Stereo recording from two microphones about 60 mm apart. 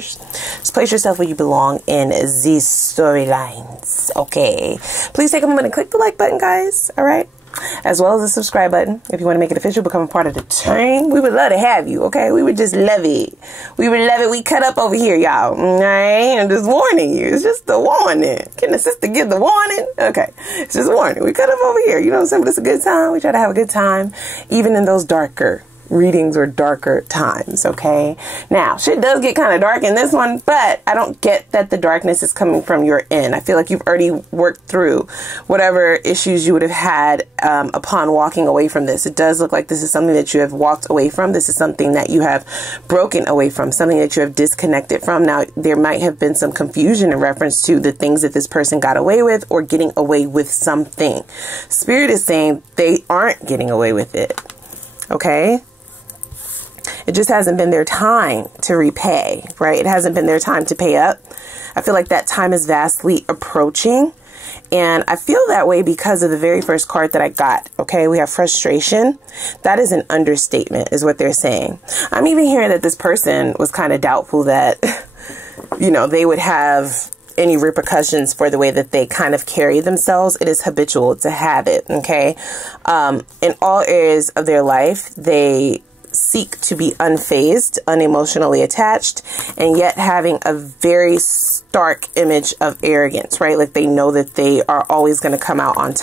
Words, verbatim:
Just place yourself where you belong in these storylines, okay? Please take a moment and click the like button, guys, all right? As well as the subscribe button. If you want to make it official, become a part of the team, we would love to have you, okay? We would just love it. We would love it. We cut up over here, y'all, all right? I'm just warning you. It's just a warning. Can the sister give the warning? Okay. It's just a warning. We cut up over here. You know what I'm saying? But it's a good time. We try to have a good time, even in those darker readings or darker times, okay? Now, shit does get kind of dark in this one, but I don't get that the darkness is coming from your end. I feel like you've already worked through whatever issues you would have had um, upon walking away from this. It does look like this is something that you have walked away from. This is something that you have broken away from, something that you have disconnected from. Now, there might have been some confusion in reference to the things that this person got away with or getting away with something. Spirit is saying they aren't getting away with it, okay? It just hasn't been their time to repay, right? It hasn't been their time to pay up. I feel like that time is vastly approaching. And I feel that way because of the very first card that I got. Okay, we have frustration. That is an understatement, is what they're saying. I'm even hearing that this person was kind of doubtful that, you know, they would have any repercussions for the way that they kind of carry themselves. It is habitual. It's a habit, okay? Um, in all areas of their life, they seek to be unfazed, unemotionally attached, and yet having a very stark image of arrogance, right? Like they know that they are always going to come out on top.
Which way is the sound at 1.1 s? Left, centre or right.
Right.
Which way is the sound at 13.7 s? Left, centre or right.
Right.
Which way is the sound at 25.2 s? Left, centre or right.
Right.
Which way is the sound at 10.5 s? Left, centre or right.
Centre.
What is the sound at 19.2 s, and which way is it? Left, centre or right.
Speech, right.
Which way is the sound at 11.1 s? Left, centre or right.
Right.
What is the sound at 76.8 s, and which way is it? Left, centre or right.
Speech, right.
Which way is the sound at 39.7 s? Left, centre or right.
Right.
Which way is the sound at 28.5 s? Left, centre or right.
Right.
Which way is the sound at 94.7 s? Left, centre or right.
Right.